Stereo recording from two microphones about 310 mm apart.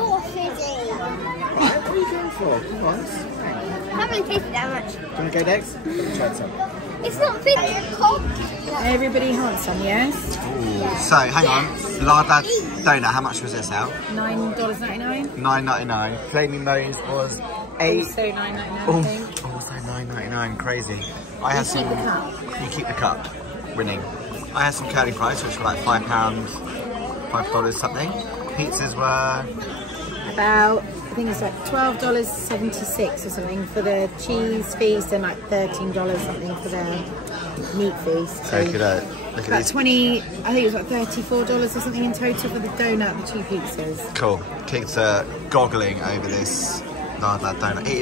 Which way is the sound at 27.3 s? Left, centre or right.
Centre.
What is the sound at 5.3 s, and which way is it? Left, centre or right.
Speech, left.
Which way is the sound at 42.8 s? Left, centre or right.
Right.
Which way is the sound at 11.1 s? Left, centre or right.
Centre.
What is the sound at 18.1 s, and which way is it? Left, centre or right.
A woman's voice, right.